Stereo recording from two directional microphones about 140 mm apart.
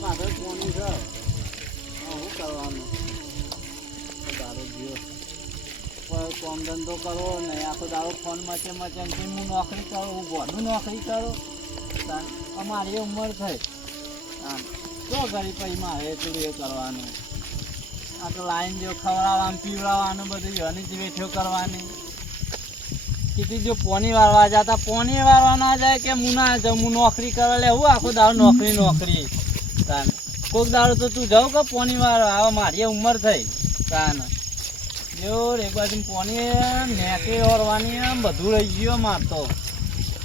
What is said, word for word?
પાછળ પાણી છે શું કરવાનું દારૂ ગયો કામ ધંધો કરો ને આખો દારૂ ફોન મચે મચે હું નોકરી કરું હું ભણું નોકરી કરું અમારી ઉંમર થઈ આમ તો ઘડી પછી મારે એટલું એ કરવાનું આ તો લાઈન જો ખવડાવવાનું પીવડાવવાનું બધું એની જ વેઠો કરવાની કીધી જો પોની વાળવા જતા પોની વાળવા ના જાય કે હું ના જાઉં હું નોકરી કરવા લે હું આખો દારૂ નોકરી નોકરી તાન કોઈક દારૂ તો તું જાઉં કે પોની વાળવા હવે મારી ઉંમર થઈ તાન જો એક બાજુ પોની નેકે ઓરવાની બધું રહી ગયો મારતો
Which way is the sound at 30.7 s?
35° left (ahead or behind).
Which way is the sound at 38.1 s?
5° left (ahead or behind).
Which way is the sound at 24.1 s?
20° left (ahead or behind).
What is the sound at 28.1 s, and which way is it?
Speech, 30° left (ahead or behind).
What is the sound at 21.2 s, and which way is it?
Speech, 15° left (ahead or behind).